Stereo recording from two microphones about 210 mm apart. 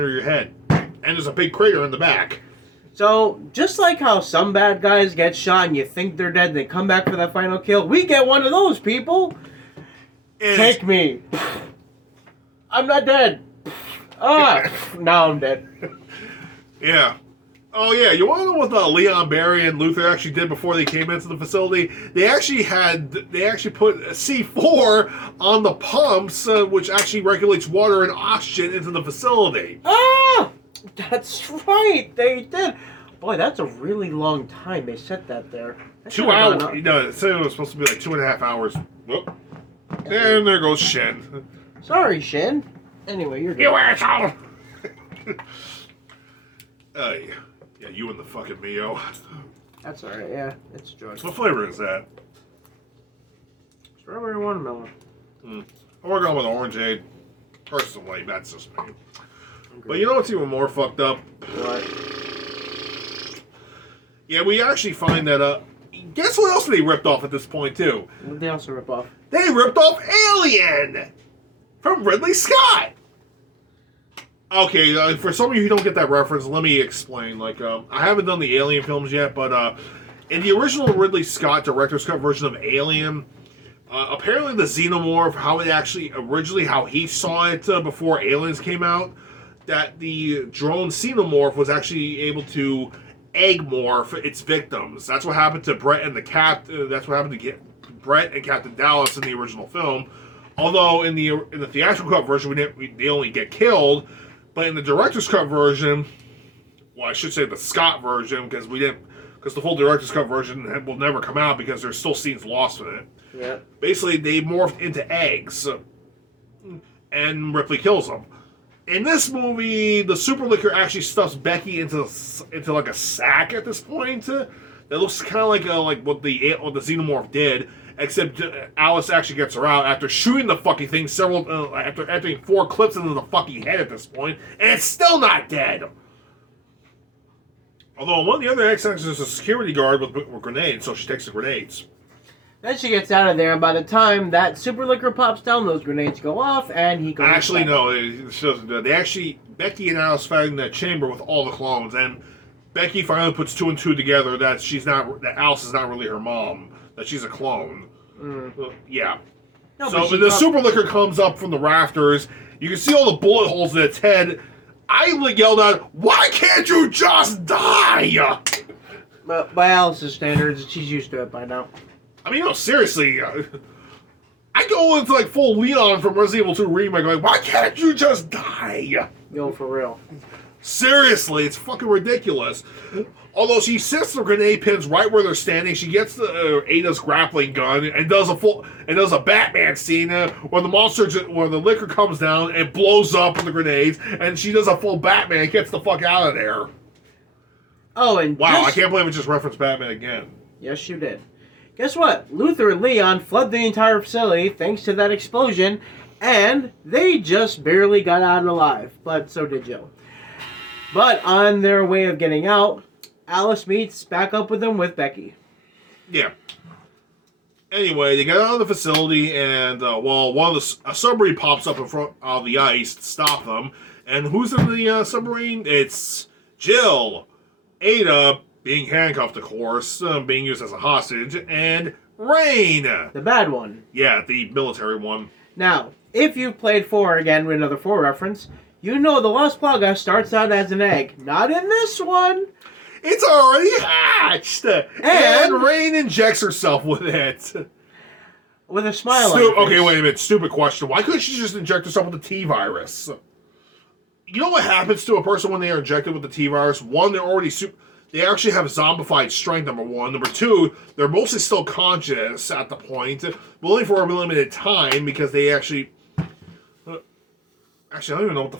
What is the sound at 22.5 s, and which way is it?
A man's voice, 15° right (ahead or behind).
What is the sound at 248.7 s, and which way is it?
A man's voice, 15° left (ahead or behind).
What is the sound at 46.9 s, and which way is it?
Speech, 15° right (ahead or behind).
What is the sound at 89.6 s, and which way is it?
Speech, 15° right (ahead or behind).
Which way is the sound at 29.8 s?
20° left (ahead or behind).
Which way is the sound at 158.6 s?
10° right (ahead or behind).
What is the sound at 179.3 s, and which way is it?
Speech, 15° left (ahead or behind).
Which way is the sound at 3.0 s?
15° left (ahead or behind).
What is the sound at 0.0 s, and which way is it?
A man's voice, 15° right (ahead or behind).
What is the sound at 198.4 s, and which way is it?
Speech, 15° right (ahead or behind).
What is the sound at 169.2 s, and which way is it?
Speech, 15° left (ahead or behind).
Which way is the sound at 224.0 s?
15° right (ahead or behind).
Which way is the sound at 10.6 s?
15° left (ahead or behind).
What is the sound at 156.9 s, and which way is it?
Speech, 10° right (ahead or behind).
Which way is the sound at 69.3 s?
15° right (ahead or behind).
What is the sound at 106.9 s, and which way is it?
Speech, 10° right (ahead or behind).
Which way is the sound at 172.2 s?
10° right (ahead or behind).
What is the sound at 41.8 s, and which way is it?
Speech, 15° left (ahead or behind).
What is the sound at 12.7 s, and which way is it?
Speech, 15° left (ahead or behind).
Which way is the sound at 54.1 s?
10° left (ahead or behind).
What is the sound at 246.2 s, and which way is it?
Speech, 10° right (ahead or behind).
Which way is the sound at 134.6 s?
10° right (ahead or behind).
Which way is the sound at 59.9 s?
15° right (ahead or behind).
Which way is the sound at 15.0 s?
10° left (ahead or behind).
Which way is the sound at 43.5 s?
10° right (ahead or behind).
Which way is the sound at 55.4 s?
10° right (ahead or behind).